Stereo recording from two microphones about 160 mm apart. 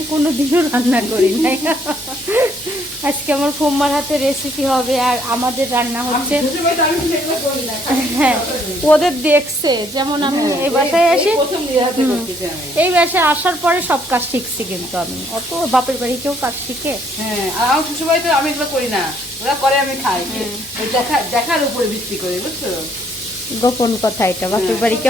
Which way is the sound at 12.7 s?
10° right (ahead or behind).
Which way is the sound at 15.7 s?
10° right (ahead or behind).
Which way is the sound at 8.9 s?
Centre (ahead or behind).